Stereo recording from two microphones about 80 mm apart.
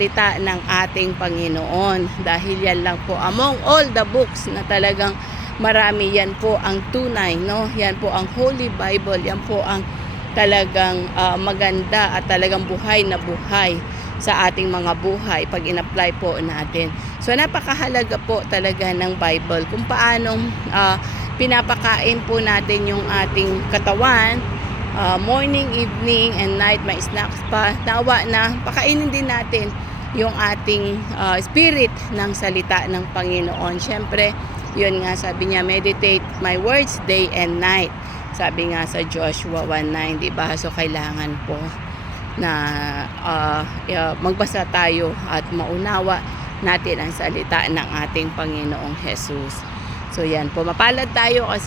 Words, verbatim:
salita ng ating Panginoon. Dahil yan lang po among all the books na talagang marami, yan po ang tunay, no? Yan po ang Holy Bible, yan po ang talagang uh, maganda at talagang buhay na buhay sa ating mga buhay pag in-apply po natin. So napakahalaga po talaga ng Bible kung paano uh, pinapakain po natin yung ating katawan, uh, morning, evening, and night, may snacks pa. Nawa na pakainin din natin yung ating uh, spirit ng salita ng Panginoon. Siyempre, yun nga sabi niya, meditate my words day and night. Sabi nga sa Joshua one nine, diba? So kailangan po na uh, uh, magbasa tayo at maunawa natin ang salita ng ating Panginoong Jesus. So yan po, mapalad tayo kasi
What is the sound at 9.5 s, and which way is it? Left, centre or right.
Speech, left.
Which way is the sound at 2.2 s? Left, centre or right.
Left.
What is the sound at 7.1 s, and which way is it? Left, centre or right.
Speech, left.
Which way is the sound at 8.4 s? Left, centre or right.
Left.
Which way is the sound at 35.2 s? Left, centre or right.
Left.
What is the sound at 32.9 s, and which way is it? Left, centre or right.
Speech, left.